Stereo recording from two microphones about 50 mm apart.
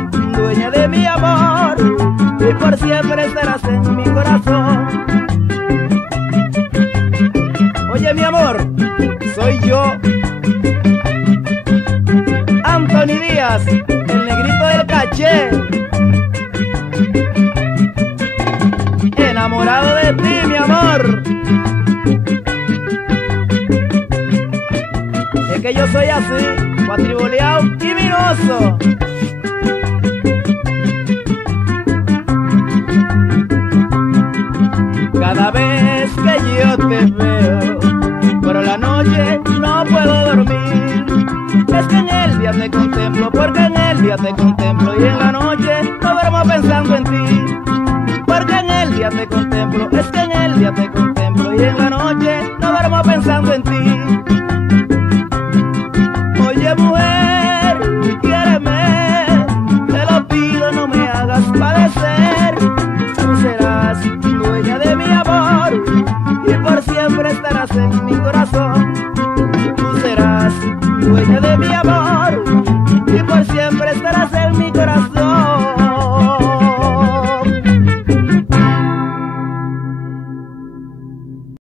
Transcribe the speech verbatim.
dueña de mi amor, y por siempre estarás en mi corazón. Oye mi amor, soy yo, Anthony Díaz, el negrito del caché, enamorado de ti mi amor. Es que yo soy así, cuatriboleado y minoso. Cada vez que yo te veo, por la noche no puedo dormir. Es que en el día te contemplo, porque en el día te contemplo, y en la noche no duermo pensando en ti. Porque en el día te contemplo, es que en el día te contemplo, y en la noche no duermo pensando en ti. Oye mujer, quiéreme, te lo pido, no me hagas padecer. Tú serás dueña de mi amor, y por siempre estarás en mi corazón. Tú serás dueña de mi amor, y por siempre estarás en mi corazón.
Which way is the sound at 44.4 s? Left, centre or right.
Left.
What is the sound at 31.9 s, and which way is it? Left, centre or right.
Music, left.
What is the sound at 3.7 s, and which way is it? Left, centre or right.
Music, left.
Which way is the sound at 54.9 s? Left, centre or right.
Left.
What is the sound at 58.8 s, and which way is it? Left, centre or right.
Music, left.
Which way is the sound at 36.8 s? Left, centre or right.
Left.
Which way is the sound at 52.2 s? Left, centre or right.
Left.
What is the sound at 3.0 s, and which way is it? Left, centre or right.
Music, left.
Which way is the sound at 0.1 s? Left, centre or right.
Left.